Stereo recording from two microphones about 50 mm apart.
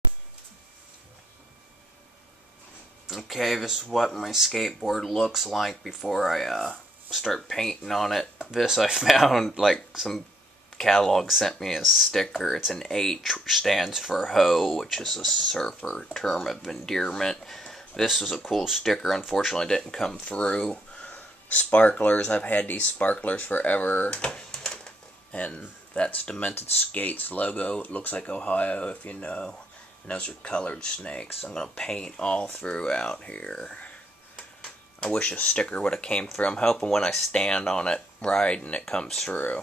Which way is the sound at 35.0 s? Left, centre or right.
Left.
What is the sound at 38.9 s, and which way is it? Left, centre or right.
Speech, centre.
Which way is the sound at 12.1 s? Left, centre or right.
Centre.